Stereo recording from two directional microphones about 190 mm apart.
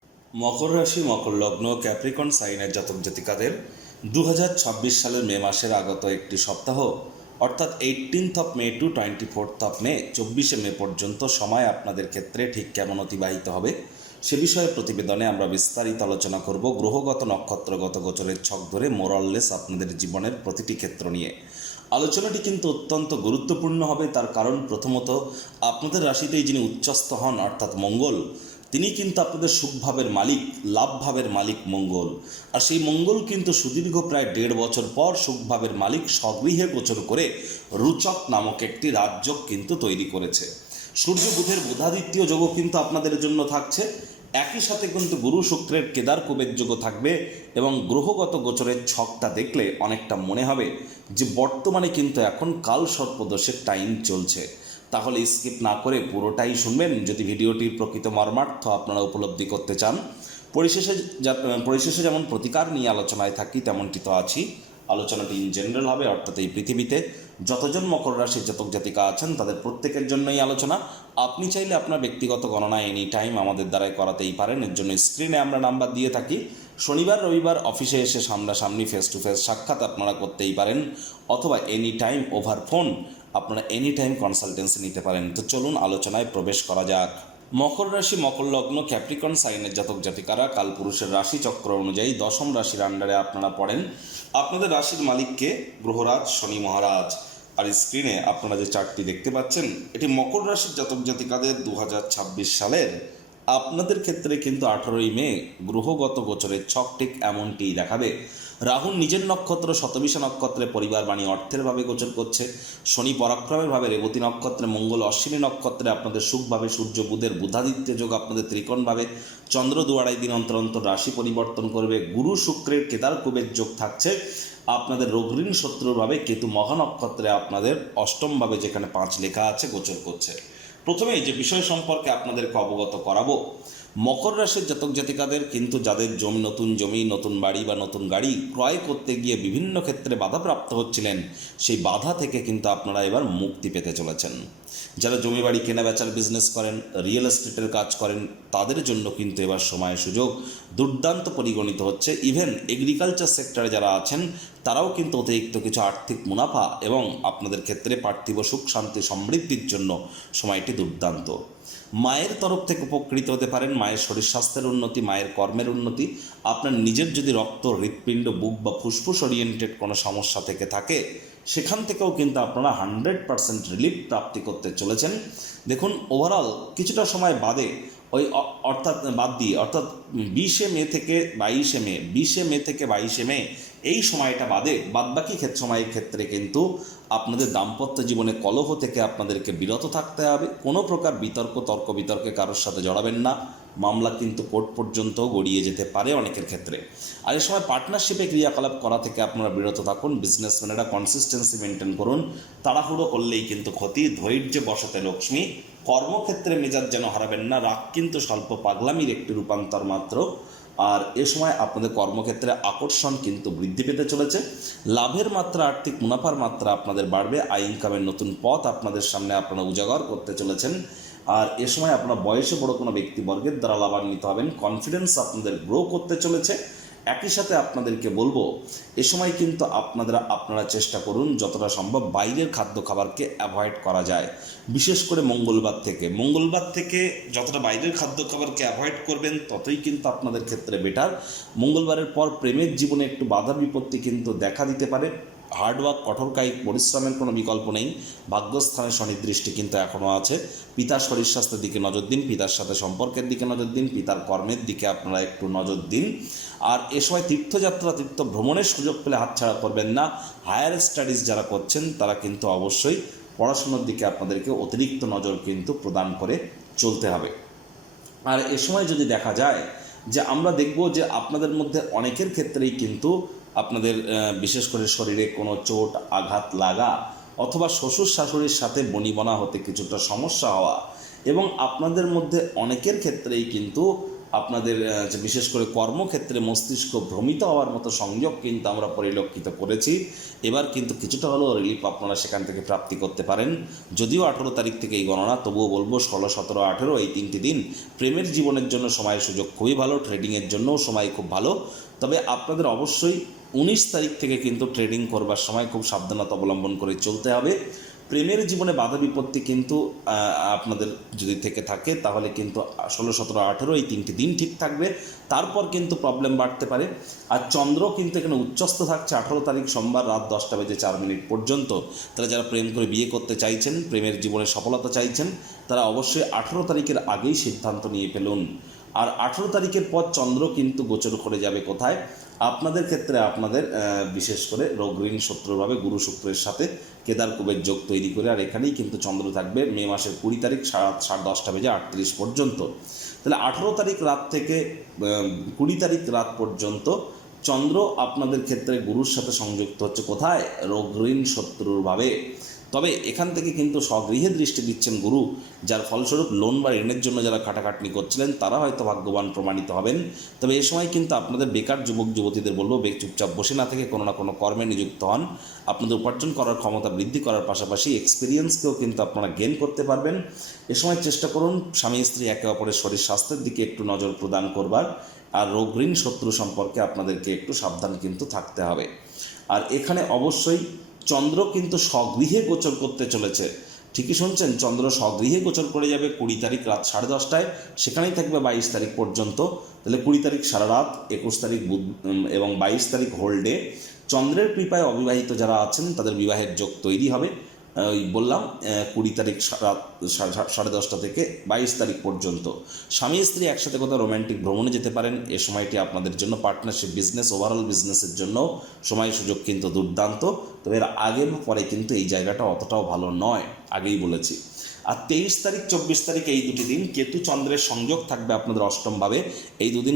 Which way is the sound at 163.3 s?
35° right (ahead or behind).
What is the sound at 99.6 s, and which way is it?
A man's voice, 40° right (ahead or behind).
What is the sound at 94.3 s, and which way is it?
A man's voice, 40° right (ahead or behind).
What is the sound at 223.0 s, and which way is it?
A man's voice, 20° right (ahead or behind).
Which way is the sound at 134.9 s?
35° right (ahead or behind).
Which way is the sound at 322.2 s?
30° right (ahead or behind).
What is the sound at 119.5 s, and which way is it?
Speech, 30° right (ahead or behind).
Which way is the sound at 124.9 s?
20° right (ahead or behind).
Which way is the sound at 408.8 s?
20° right (ahead or behind).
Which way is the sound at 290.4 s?
30° right (ahead or behind).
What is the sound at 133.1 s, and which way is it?
Speech, 35° right (ahead or behind).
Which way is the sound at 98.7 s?
25° right (ahead or behind).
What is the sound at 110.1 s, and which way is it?
A man's voice, 25° right (ahead or behind).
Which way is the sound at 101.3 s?
35° right (ahead or behind).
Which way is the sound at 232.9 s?
35° right (ahead or behind).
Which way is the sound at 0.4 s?
25° right (ahead or behind).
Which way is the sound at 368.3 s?
20° right (ahead or behind).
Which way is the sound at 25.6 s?
35° right (ahead or behind).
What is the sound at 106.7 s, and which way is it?
A man's voice, 25° right (ahead or behind).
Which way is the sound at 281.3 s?
20° right (ahead or behind).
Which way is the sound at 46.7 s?
25° right (ahead or behind).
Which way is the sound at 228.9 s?
20° right (ahead or behind).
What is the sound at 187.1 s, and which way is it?
A man's voice, 25° right (ahead or behind).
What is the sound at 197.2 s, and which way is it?
Speech, 25° right (ahead or behind).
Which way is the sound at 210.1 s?
15° right (ahead or behind).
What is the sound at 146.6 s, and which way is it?
A man's voice, 35° right (ahead or behind).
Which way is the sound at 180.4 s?
30° right (ahead or behind).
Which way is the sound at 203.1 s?
35° right (ahead or behind).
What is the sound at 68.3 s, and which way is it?
A man's voice, 25° right (ahead or behind).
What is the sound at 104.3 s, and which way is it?
A man's voice, 25° right (ahead or behind).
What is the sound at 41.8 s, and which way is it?
A man's voice, 20° right (ahead or behind).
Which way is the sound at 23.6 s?
20° right (ahead or behind).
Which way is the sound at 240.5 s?
20° right (ahead or behind).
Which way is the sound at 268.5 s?
20° right (ahead or behind).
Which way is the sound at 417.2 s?
35° right (ahead or behind).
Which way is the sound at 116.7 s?
20° right (ahead or behind).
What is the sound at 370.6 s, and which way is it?
A man's voice, 20° right (ahead or behind).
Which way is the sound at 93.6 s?
25° right (ahead or behind).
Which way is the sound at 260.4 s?
35° right (ahead or behind).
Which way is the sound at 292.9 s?
20° right (ahead or behind).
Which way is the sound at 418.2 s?
20° right (ahead or behind).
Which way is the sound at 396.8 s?
20° right (ahead or behind).